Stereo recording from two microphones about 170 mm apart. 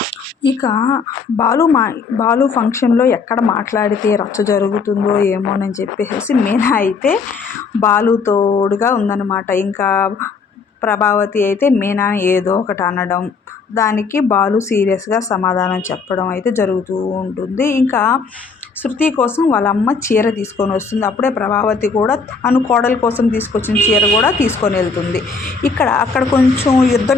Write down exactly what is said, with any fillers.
ఇక బాలు మా బాలు ఫంక్షన్లో ఎక్కడ మాట్లాడితే రచ్చ జరుగుతుందో ఏమోనని చెప్పేసి మీనా అయితే బాలు తోడుగా ఉందన్నమాట. ఇంకా ప్రభావతి అయితే మీనా ఏదో ఒకటి అనడం, దానికి బాలు సీరియస్గా సమాధానం చెప్పడం అయితే జరుగుతూ ఉంటుంది. ఇంకా శృతి కోసం వాళ్ళ అమ్మ చీర తీసుకొని వస్తుంది. అప్పుడే ప్రభావతి కూడా తను కోడలి కోసం తీసుకొచ్చిన చీర కూడా తీసుకొని వెళ్తుంది. ఇక్కడ అక్కడ కొంచెం యుద్ధం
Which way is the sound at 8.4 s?
25° left (ahead or behind).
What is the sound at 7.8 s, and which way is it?
A woman's voice, 15° left (ahead or behind).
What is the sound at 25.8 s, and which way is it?
Speech, 5° left (ahead or behind).